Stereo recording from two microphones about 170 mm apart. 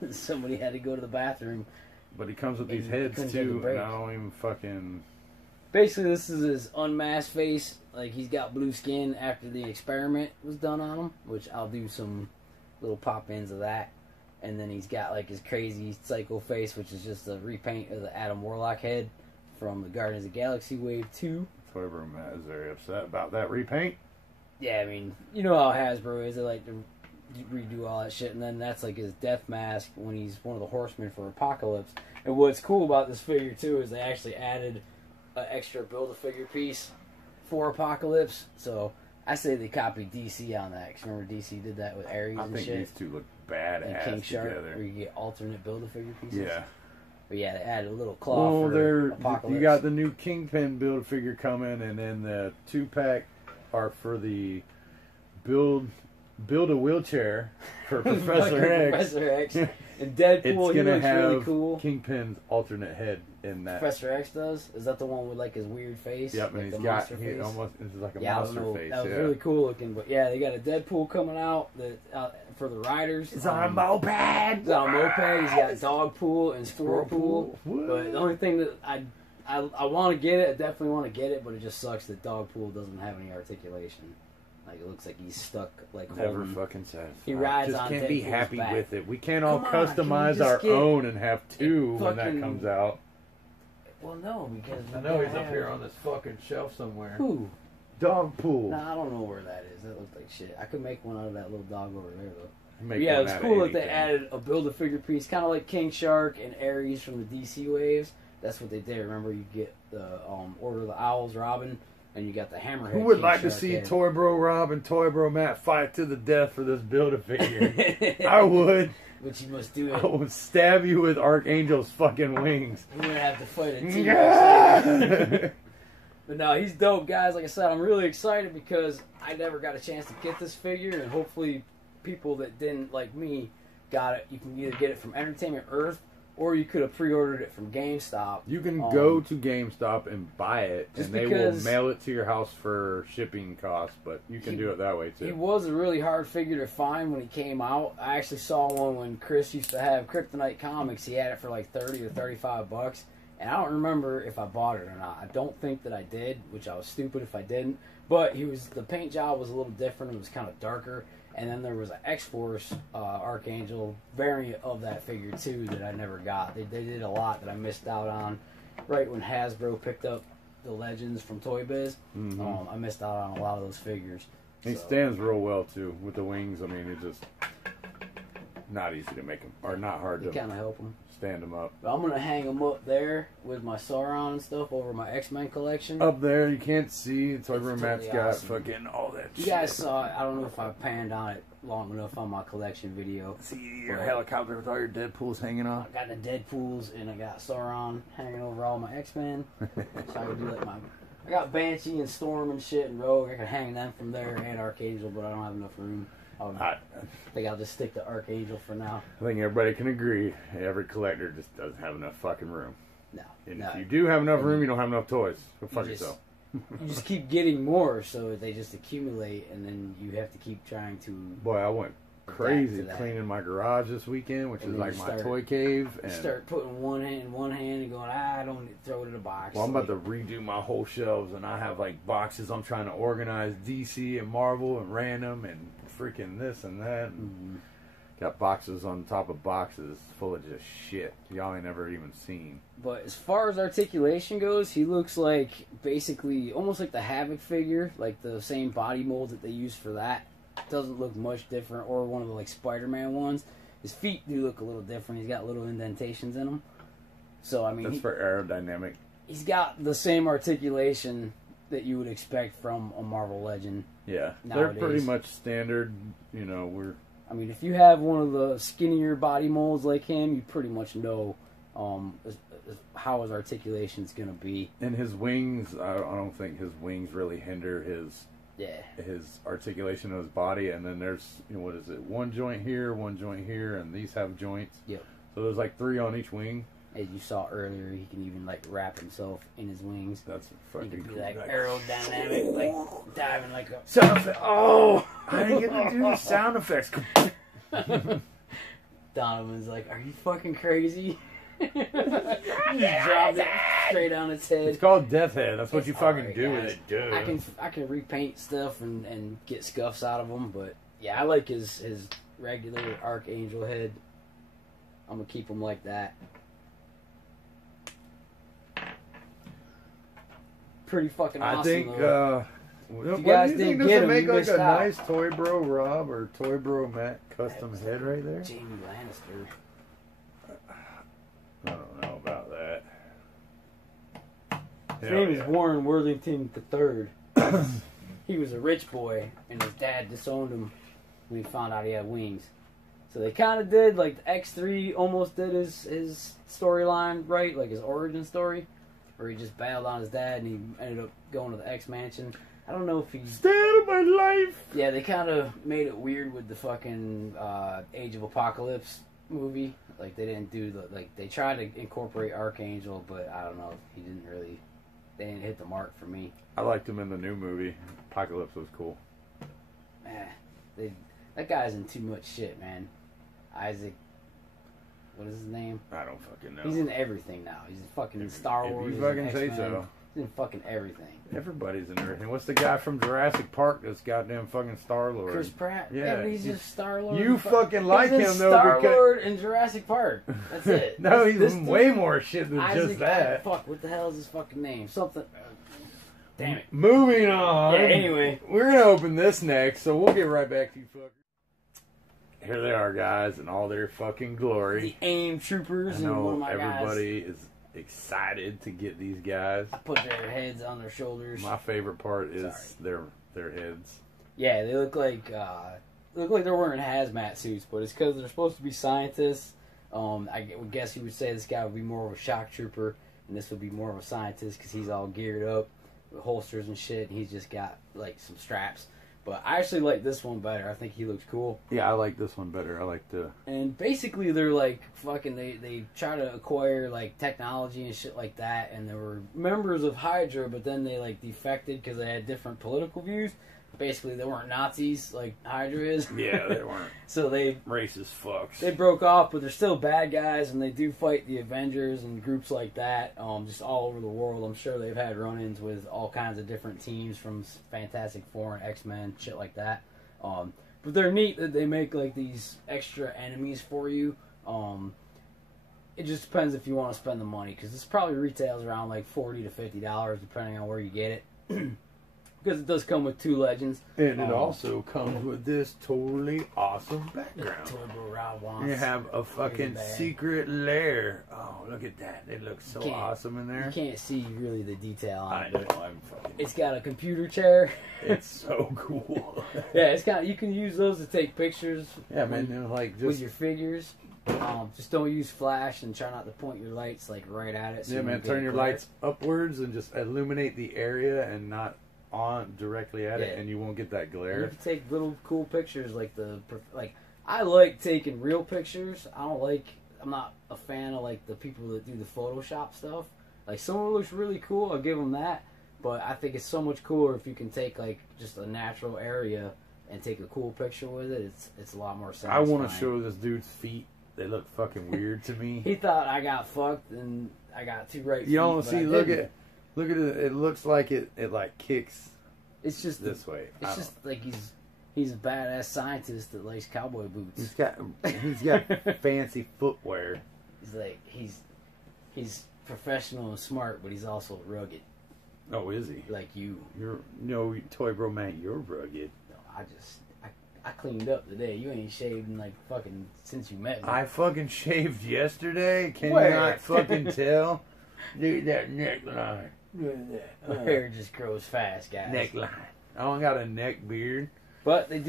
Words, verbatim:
somebody had to go to the bathroom. But he comes with these heads too, and I don't even fucking... Basically, this is his unmasked face. Like, he's got blue skin after the experiment was done on him, which I'll do some little pop-ins of that. And then he's got, like, his crazy psycho face, which is just a repaint of the Adam Warlock head from the Guardians of the Galaxy Wave two. Whoever is very upset about that repaint. Yeah, I mean, you know how Hasbro is. They like to redo all that shit. And then that's, like, his death mask when he's one of the Horsemen for Apocalypse. And what's cool about this figure, too, is they actually added an extra Build-A-Figure piece for Apocalypse, so I say they copied D C on that, because remember D C did that with Ares I and shit? I think these two look badass and King Shark, together. Where you get alternate Build-A-Figure pieces. Yeah. But yeah, they added a little claw well, for Apocalypse. You got the new Kingpin Build-A-Figure coming, and then the two-pack are for the Build... Build a wheelchair for Professor X. Professor X. And Deadpool, it's gonna he looks have really cool. Kingpin's alternate head in that. Professor X does? Is that the one with like his weird face? Yep, like and he's got he almost it's like a yeah, monster face. That was yeah. really cool looking. But yeah, they got a Deadpool coming out that uh, for the riders. It's um, on a moped. It's on a moped. He's got Dogpool and Squirrelpool. But the only thing that I I, I want to get it, I definitely want to get it, but it just sucks that Dogpool doesn't have any articulation. Like, it looks like he's stuck, like, never holding. fucking satisfied. He rides just on can't Deadpool's be happy back. with it. We can't all Come customize on, our get... own and have two fucking... when that comes out. Well, no, because... I know he's up here on this fucking shelf somewhere. Who? Dogpool. Nah, I don't know where that is. That looks like shit. I could make one out of that little dog over there, though. Make yeah, it was cool that they added a Build-A-Figure piece, kind of like King Shark and Ares from the D C waves. That's what they did. Remember, you get the um, Order of the Owls Robin... And you got the Hammerhead. Who would King like Shark to see head. Toy Bro Rob and Toy Bro Matt fight to the death for this Build-A-Figure? I would. But you must do it. I would stab you with Archangel's fucking wings. We're going to have to fight a team. Yeah. But no, he's dope, guys. Like I said, I'm really excited because I never got a chance to get this figure. And hopefully people that didn't, like me, got it. You can either get it from Entertainment Earth, or you could have pre-ordered it from GameStop. You can um, go to GameStop and buy it, and they will mail it to your house for shipping costs, but you can he, do it that way, too. He was a really hard figure to find when he came out. I actually saw one when Chris used to have Kryptonite Comics. He had it for like thirty or thirty-five bucks, and I don't remember if I bought it or not. I don't think that I did, which I was stupid if I didn't, but he was the paint job was a little different. It was kind of darker. And then there was an X-Force uh, Archangel variant of that figure, too, that I never got. They, they did a lot that I missed out on right when Hasbro picked up the Legends from Toy Biz. Mm-hmm. um, I missed out on a lot of those figures. He so. stands real well, too, with the wings. I mean, it's just not easy to make him, or not hard you to kind of help him. Stand him up. But I'm going to hang him up there with my Sauron and stuff over my X-Men collection. Up there, you can't see. Toy Bro Matt's got awesome. fucking all that you shit. You guys saw it. I don't know if I panned on it long enough on my collection video. See your but helicopter with all your Deadpools hanging on? I got the Deadpools, and I got Sauron hanging over all my X-Men. So I could do like my... I got Banshee and Storm and shit and Rogue. I could hang them from there and Archangel, but I don't have enough room. I think I'll just stick to Archangel for now. I think everybody can agree. Every collector just doesn't have enough fucking room. No. And no. if you do have enough room, you don't have enough toys. Go fuck you just, yourself. You just keep getting more, so they just accumulate, and then you have to keep trying to... Boy, I went crazy cleaning my garage this weekend, which and is like start, my toy cave. And start putting one hand in one hand and going, ah, I don't need to throw it in a box. Well, I'm about like, to redo my whole shelves, and I have like boxes I'm trying to organize D C and Marvel and Random and freaking this and that. And mm-hmm. Got boxes on top of boxes full of just shit y'all ain't never even seen. But as far as articulation goes, he looks like basically almost like the Havoc figure, like the same body mold that they use for that. Doesn't look much different, or one of the like Spider-Man ones. His feet do look a little different. He's got little indentations in them. So I mean, that's he, for aerodynamic. He's got the same articulation that you would expect from a Marvel Legend. Yeah, nowadays. They're pretty much standard. You know, we're. I mean, if you have one of the skinnier body molds like him, you pretty much know um, how his articulation is going to be. And his wings, I don't think his wings really hinder his. Yeah. His articulation of his body, and then there's, you know, what is it? One joint here, one joint here, and these have joints. Yep. So there's like three on each wing. As you saw earlier, he can even like wrap himself in his wings. That's fucking he can be cool. Like aerodynamic, like diving like a sound effect. Oh, I didn't get to do the sound effects. Donovan's like, "Are you fucking crazy?" Just dropped it straight on its head. It's called Death Head. That's what it's you fucking right, do guys. with it, dude. I can I can repaint stuff and, and get scuffs out of them, but yeah, I like his his regular Archangel head. I'm gonna keep him like that. Pretty fucking awesome. I think. Though. Uh, If you guys do you didn't get him, make like a out. nice Toy Bro Rob or Toy Bro Matt custom head right there? Jamie Lannister. I don't know about that. His Hell name yeah. is Warren Worthington the third. He was a rich boy, and his dad disowned him when he found out he had wings. So they kind of did, like, the X three almost did his, his storyline right, like his origin story, where he just bailed on his dad and he ended up going to the X-Mansion. I don't know if he... Stay out of my life! Yeah, they kind of made it weird with the fucking uh, Age of Apocalypse movie. Like, they didn't do the... Like, they tried to incorporate Archangel, but I don't know. He didn't really... They didn't hit the mark for me. I liked him in the new movie. Apocalypse was cool. Man, they, that guy's in too much shit, man. Isaac... What is his name? I don't fucking know. He's in everything now. He's in fucking if, Star Wars. If you fucking say so. He's in fucking everything. Everybody's in everything. What's the guy from Jurassic Park that's goddamn fucking Star-Lord? Chris Pratt? Yeah. yeah but he's just Star-Lord. You fucking like him, though. Star-Lord in Jurassic Park. That's it. No, he's this way dude, more shit than Isaac, just that. Fuck, what the hell is his fucking name? Something... Uh, damn it. Moving on. Yeah, anyway. We're going to open this next, so we'll get right back to you fuckers. Here they are, guys, in all their fucking glory. The AIM troopers. I know and one of my everybody guys. is... excited to get these guys. I put their heads on their shoulders. My favorite part is Sorry. their their heads. Yeah, they look like uh, look like they're wearing hazmat suits, but it's because they're supposed to be scientists. Um, I would guess you would say this guy would be more of a shock trooper, and this would be more of a scientist because he's all geared up with holsters and shit, and he's just got like some straps. But I actually like this one better. I think he looks cool. Yeah, I like this one better. I like the... And basically they're like fucking... They, they try to acquire like technology and shit like that. And they were members of Hydra, but then they like defected because they had different political views. Basically they weren't Nazis like Hydra is. Yeah, they weren't. So they... Racist fucks. They broke off, but they're still bad guys. And they do fight the Avengers and groups like that. Um, just all over the world. I'm sure they've had run-ins with all kinds of different teams from Fantastic Four and X-Men. Shit like that. Um, but they're neat that they make like these extra enemies for you. Um, it just depends if you want to spend the money, because this probably retails around like forty to fifty dollars depending on where you get it. Because it does come with two legends. And it um, also comes with this totally awesome background. You have a fucking secret lair. Oh, look at that. It looks so awesome in there. You can't see really the detail on I it. Know, I'm fucking it's got a computer chair. It's so cool. Yeah, it's got. You can use those to take pictures. Yeah, man. With, like just, with your figures. Um, just don't use flash and try not to point your lights like right at it. So yeah, man. Turn your lights upwards and just illuminate the area and not on directly at yeah. it, and you won't get that glare. And you can take little cool pictures, like the like. I like taking real pictures. I don't like. I'm not a fan of like the people that do the Photoshop stuff. Like someone looks really cool, I'll give them that. But I think it's so much cooler if you can take like just a natural area and take a cool picture with it. It's it's a lot more satisfying. I want to show this dude's feet. They look fucking weird to me. He thought I got fucked and I got two right feet. You don't see. Look at. Look at it. It looks like it. It like kicks. It's just this way. It's just like he's he's a badass scientist that likes cowboy boots. He's got he's got fancy footwear. He's like he's he's professional and smart, but he's also rugged. Oh, is he? Like you. You're no Toy Bro man. You're rugged. No, I just I I cleaned up today. You ain't shaved in like fucking since you met me. I fucking shaved yesterday. Can Where? you not fucking tell? Dude, that neckline. My hair just grows fast, guys. Neckline. I don't got a neck beard. But they do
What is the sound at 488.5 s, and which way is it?
Speech, 20° right (ahead or behind).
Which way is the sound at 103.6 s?
20° left (ahead or behind).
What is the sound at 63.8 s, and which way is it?
Speech, 20° left (ahead or behind).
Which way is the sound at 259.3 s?
20° left (ahead or behind).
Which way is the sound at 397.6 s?
20° left (ahead or behind).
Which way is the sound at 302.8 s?
15° right (ahead or behind).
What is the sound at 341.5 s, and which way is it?
Speech, 20° left (ahead or behind).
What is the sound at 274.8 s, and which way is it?
Speech, 15° right (ahead or behind).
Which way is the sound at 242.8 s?
20° left (ahead or behind).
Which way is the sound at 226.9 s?
20° left (ahead or behind).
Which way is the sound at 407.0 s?
10° right (ahead or behind).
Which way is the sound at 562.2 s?
15° right (ahead or behind).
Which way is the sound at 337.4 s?
15° right (ahead or behind).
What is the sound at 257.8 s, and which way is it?
Speech, 10° right (ahead or behind).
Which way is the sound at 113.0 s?
10° right (ahead or behind).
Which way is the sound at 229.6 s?
15° right (ahead or behind).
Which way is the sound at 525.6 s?
20° left (ahead or behind).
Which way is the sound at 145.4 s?
20° left (ahead or behind).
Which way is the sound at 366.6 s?
10° right (ahead or behind).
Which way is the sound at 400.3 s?
15° right (ahead or behind).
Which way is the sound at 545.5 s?
20° right (ahead or behind).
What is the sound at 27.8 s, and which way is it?
Speech, 25° left (ahead or behind).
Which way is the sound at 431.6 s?
20° right (ahead or behind).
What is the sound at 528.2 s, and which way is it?
Speech, 20° right (ahead or behind).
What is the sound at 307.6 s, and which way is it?
Speech, 20° left (ahead or behind).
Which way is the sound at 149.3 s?
15° left (ahead or behind).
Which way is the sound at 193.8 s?
20° right (ahead or behind).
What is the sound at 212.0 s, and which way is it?
Speech, 10° right (ahead or behind).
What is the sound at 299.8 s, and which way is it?
Speech, 20° left (ahead or behind).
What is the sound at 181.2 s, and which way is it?
Speech, 15° right (ahead or behind).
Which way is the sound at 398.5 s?
10° right (ahead or behind).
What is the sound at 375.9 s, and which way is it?
Speech, 10° right (ahead or behind).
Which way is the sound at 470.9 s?
25° left (ahead or behind).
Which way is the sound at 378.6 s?
10° right (ahead or behind).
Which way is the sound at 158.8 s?
25° left (ahead or behind).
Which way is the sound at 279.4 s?
15° right (ahead or behind).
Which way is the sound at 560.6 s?
20° left (ahead or behind).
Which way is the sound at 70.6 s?
25° left (ahead or behind).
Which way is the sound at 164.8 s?
20° left (ahead or behind).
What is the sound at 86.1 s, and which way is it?
Speech, 10° right (ahead or behind).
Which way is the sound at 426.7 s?
20° left (ahead or behind).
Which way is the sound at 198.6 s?
25° left (ahead or behind).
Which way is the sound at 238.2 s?
10° right (ahead or behind).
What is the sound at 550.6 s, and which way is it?
Speech, 20° left (ahead or behind).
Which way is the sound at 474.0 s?
25° right (ahead or behind).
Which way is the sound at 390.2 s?
10° right (ahead or behind).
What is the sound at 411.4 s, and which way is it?
Speech, 10° right (ahead or behind).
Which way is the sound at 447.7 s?
10° right (ahead or behind).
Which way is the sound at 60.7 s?
15° right (ahead or behind).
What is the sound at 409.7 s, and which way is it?
Speech, 15° left (ahead or behind).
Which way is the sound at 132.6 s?
25° left (ahead or behind).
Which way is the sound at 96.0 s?
10° right (ahead or behind).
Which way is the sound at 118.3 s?
15° right (ahead or behind).